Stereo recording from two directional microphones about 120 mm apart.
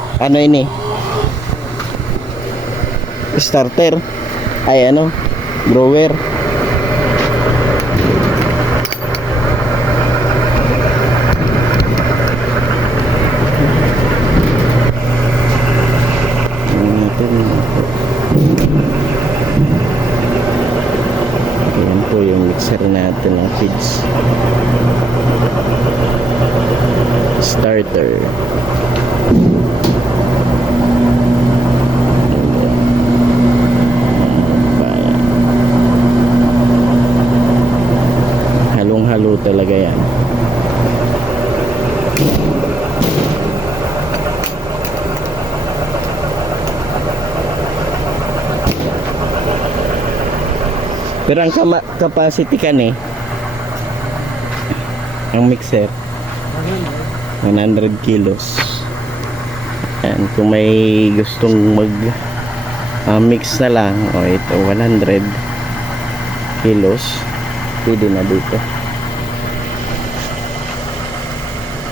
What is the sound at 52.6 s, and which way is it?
Speech, 90° right.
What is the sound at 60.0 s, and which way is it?
Speech, centre (ahead or behind).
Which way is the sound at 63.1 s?
5° right (ahead or behind).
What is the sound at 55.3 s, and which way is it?
Speech, 90° right.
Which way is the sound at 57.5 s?
65° right (ahead or behind).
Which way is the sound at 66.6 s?
Centre (ahead or behind).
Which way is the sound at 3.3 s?
25° left (ahead or behind).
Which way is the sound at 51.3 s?
50° right (ahead or behind).